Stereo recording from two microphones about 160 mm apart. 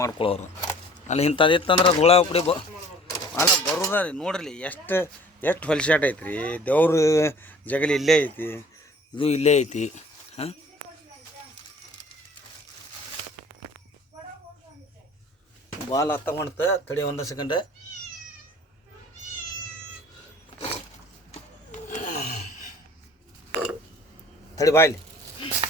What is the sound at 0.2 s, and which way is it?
Speech, 35° left (ahead or behind).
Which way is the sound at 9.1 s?
40° left (ahead or behind).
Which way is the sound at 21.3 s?
50° left (ahead or behind).